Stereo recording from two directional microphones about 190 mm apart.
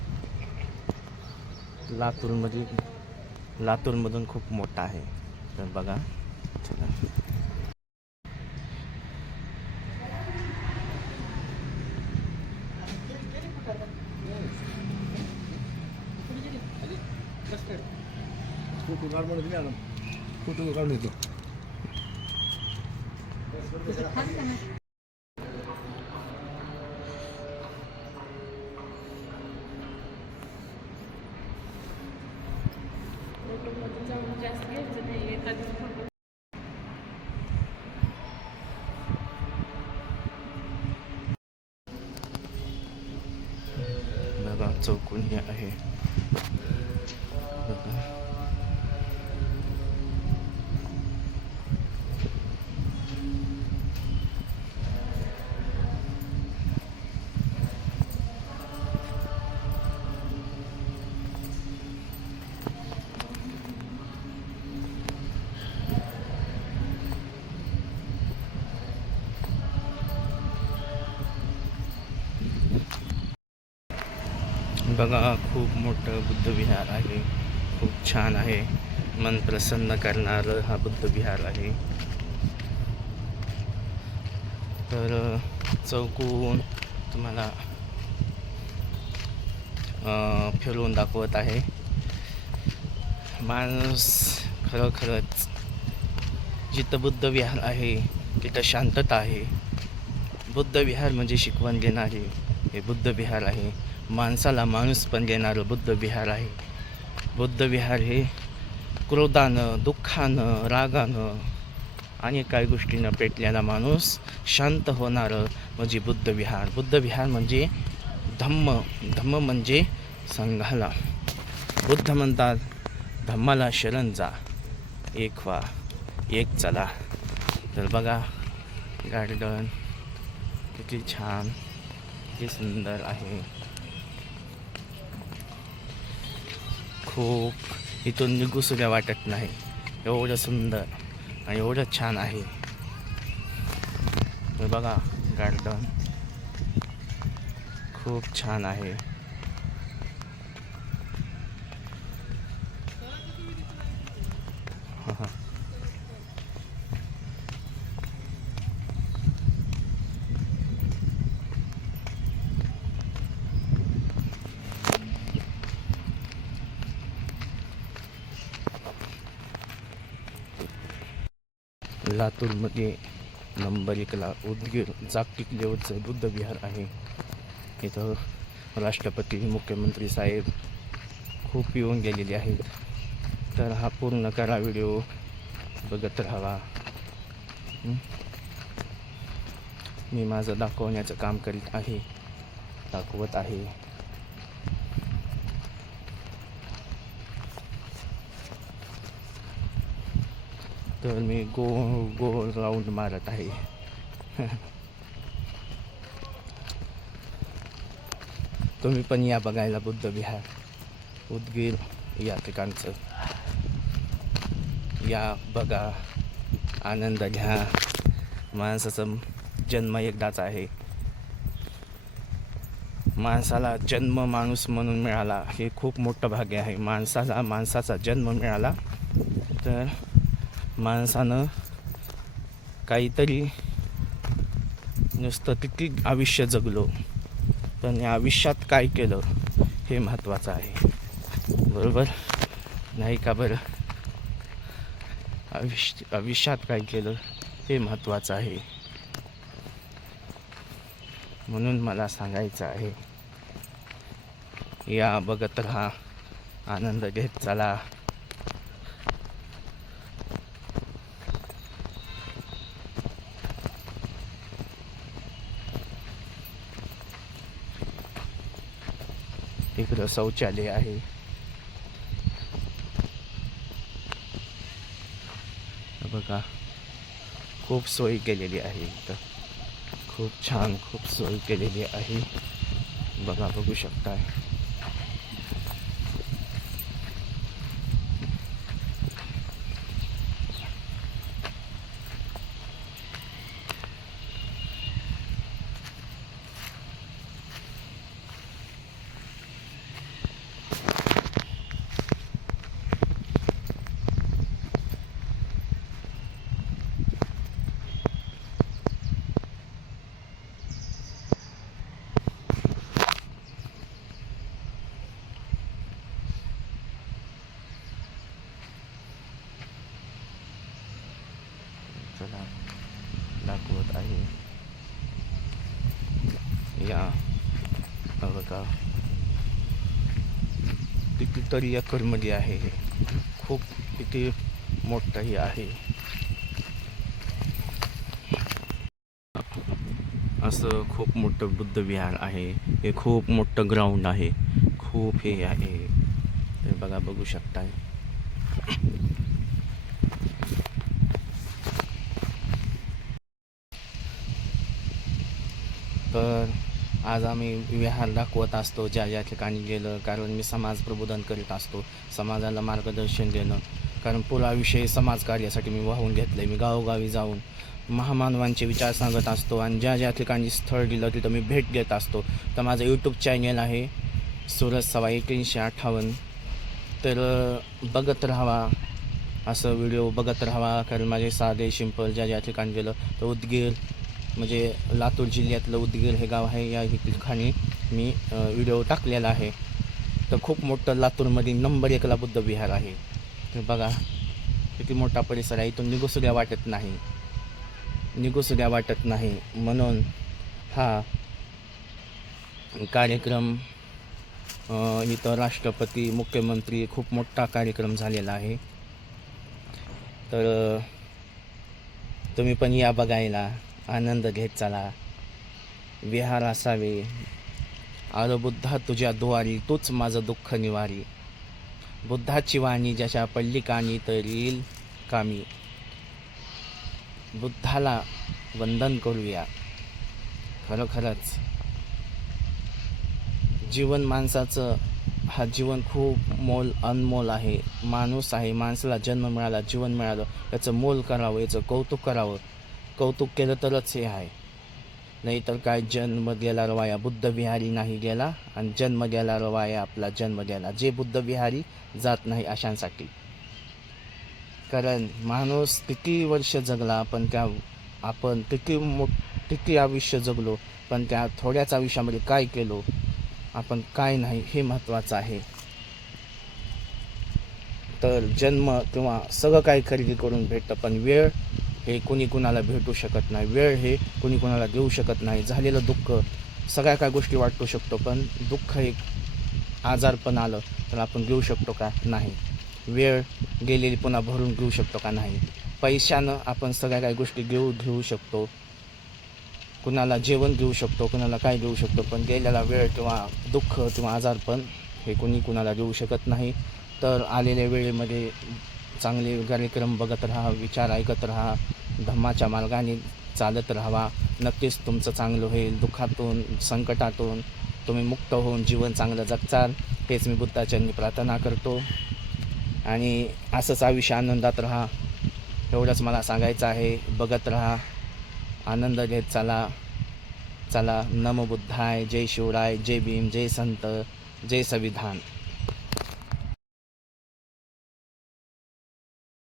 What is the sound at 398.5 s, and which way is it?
Speech, centre (ahead or behind).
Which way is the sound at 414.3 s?
Centre (ahead or behind).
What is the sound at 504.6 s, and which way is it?
Speech, 5° right (ahead or behind).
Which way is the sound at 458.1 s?
Centre (ahead or behind).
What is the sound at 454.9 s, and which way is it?
Speech, 5° right (ahead or behind).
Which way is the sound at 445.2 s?
25° right (ahead or behind).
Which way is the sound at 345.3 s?
5° right (ahead or behind).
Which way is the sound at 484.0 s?
10° right (ahead or behind).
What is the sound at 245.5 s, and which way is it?
Speech, centre (ahead or behind).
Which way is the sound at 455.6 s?
25° right (ahead or behind).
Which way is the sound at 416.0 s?
Centre (ahead or behind).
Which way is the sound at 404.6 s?
Centre (ahead or behind).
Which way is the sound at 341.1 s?
Centre (ahead or behind).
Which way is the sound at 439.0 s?
20° right (ahead or behind).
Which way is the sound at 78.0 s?
5° right (ahead or behind).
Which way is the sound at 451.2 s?
Centre (ahead or behind).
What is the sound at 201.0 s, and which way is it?
Speech, centre (ahead or behind).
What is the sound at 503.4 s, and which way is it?
Speech, 25° right (ahead or behind).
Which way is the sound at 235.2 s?
Centre (ahead or behind).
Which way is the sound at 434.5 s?
25° right (ahead or behind).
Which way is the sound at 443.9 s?
5° right (ahead or behind).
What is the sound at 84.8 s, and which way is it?
Speech, centre (ahead or behind).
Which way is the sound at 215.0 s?
Centre (ahead or behind).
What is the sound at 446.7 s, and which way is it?
Speech, 5° right (ahead or behind).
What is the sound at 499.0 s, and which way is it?
Speech, 30° right (ahead or behind).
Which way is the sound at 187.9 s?
5° right (ahead or behind).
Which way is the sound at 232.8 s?
Centre (ahead or behind).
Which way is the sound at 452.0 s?
20° right (ahead or behind).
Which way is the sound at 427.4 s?
Centre (ahead or behind).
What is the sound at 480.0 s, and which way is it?
Speech, 15° right (ahead or behind).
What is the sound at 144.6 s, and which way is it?
Speech, 5° right (ahead or behind).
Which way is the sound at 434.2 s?
5° right (ahead or behind).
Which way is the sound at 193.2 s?
20° right (ahead or behind).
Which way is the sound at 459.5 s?
20° right (ahead or behind).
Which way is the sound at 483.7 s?
25° right (ahead or behind).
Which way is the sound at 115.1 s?
Centre (ahead or behind).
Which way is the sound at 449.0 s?
20° right (ahead or behind).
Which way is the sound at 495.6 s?
20° right (ahead or behind).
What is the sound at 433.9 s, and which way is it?
Speech, 20° right (ahead or behind).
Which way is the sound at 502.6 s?
10° right (ahead or behind).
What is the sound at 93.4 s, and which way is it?
Speech, centre (ahead or behind).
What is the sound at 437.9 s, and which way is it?
Speech, 5° right (ahead or behind).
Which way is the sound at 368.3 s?
Centre (ahead or behind).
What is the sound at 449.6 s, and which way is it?
Speech, centre (ahead or behind).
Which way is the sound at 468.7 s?
5° right (ahead or behind).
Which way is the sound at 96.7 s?
Centre (ahead or behind).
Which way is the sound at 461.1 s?
15° right (ahead or behind).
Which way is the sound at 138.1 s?
Centre (ahead or behind).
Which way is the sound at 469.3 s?
15° right (ahead or behind).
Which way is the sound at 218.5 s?
Centre (ahead or behind).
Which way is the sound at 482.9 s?
15° right (ahead or behind).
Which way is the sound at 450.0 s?
25° right (ahead or behind).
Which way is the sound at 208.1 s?
15° left (ahead or behind).